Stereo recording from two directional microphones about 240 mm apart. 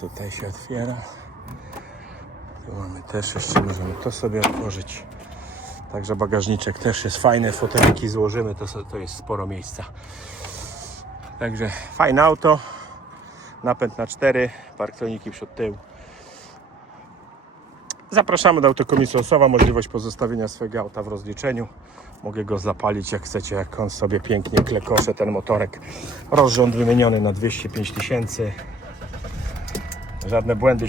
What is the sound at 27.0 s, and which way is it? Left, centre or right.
Speech, centre.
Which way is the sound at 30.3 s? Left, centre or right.
Centre.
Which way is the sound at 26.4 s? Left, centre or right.
Centre.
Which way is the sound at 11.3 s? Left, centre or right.
Centre.